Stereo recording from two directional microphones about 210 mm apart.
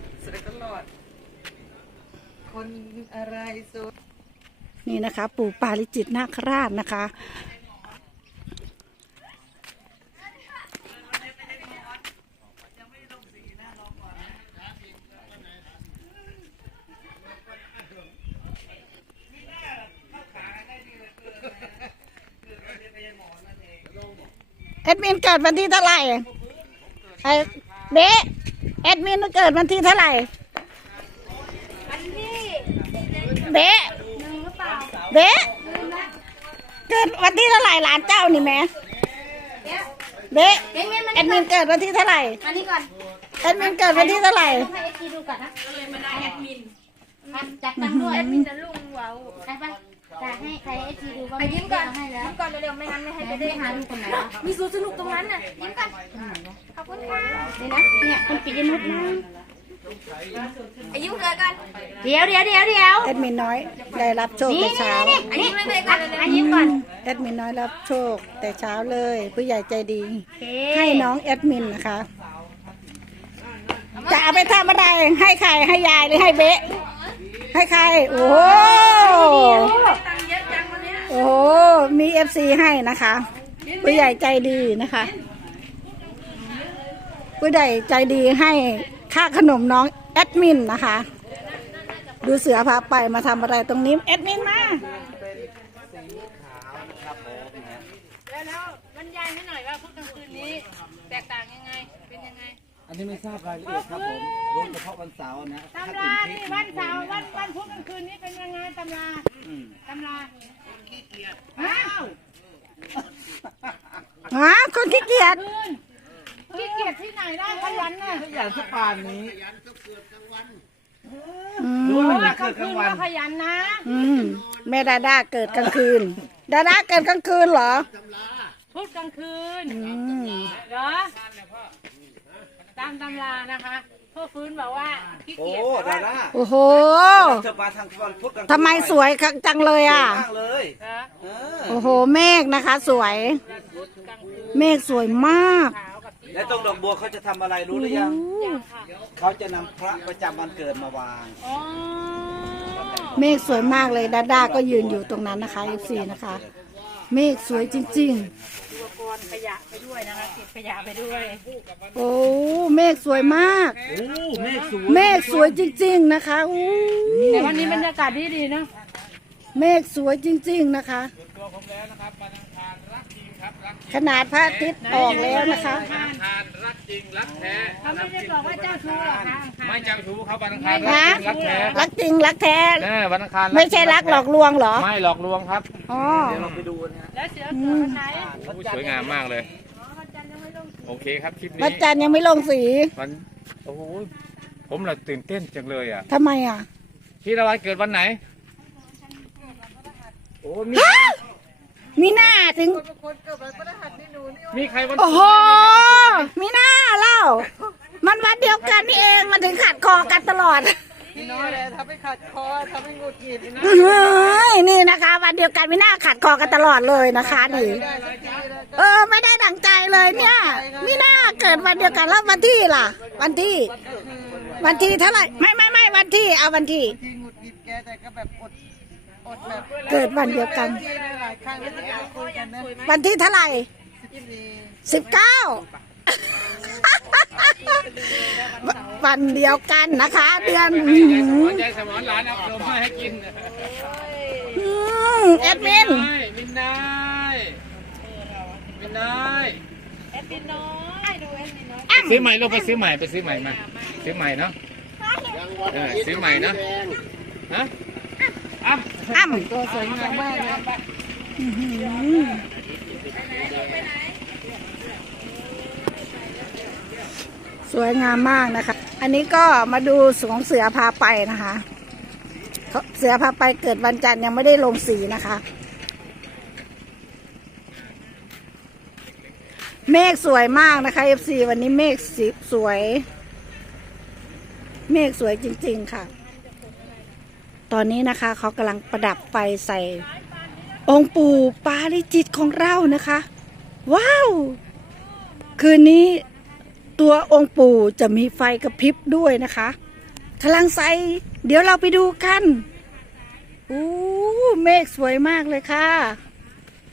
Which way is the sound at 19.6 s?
35° left (ahead or behind).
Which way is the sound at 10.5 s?
5° right (ahead or behind).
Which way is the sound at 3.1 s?
Centre (ahead or behind).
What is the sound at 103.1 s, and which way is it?
Speech, 10° right (ahead or behind).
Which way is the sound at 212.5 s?
5° right (ahead or behind).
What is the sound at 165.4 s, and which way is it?
Speech, centre (ahead or behind).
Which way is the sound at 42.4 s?
20° right (ahead or behind).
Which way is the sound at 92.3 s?
15° right (ahead or behind).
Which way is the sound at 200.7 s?
5° right (ahead or behind).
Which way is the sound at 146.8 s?
45° left (ahead or behind).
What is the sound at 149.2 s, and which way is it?
Speech, 25° left (ahead or behind).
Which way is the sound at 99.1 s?
5° left (ahead or behind).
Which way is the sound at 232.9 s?
15° right (ahead or behind).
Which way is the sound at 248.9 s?
20° right (ahead or behind).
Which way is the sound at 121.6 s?
Centre (ahead or behind).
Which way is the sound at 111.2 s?
30° left (ahead or behind).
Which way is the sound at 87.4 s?
10° right (ahead or behind).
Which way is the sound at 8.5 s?
Centre (ahead or behind).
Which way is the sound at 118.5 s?
45° left (ahead or behind).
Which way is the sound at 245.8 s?
20° right (ahead or behind).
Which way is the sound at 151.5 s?
Centre (ahead or behind).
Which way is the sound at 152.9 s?
Centre (ahead or behind).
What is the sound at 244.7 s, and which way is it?
Baby cry, 15° right (ahead or behind).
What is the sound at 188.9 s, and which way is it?
Speech, centre (ahead or behind).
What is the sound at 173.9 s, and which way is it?
Speech, centre (ahead or behind).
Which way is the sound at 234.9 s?
20° right (ahead or behind).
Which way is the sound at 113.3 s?
20° left (ahead or behind).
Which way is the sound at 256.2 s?
55° right (ahead or behind).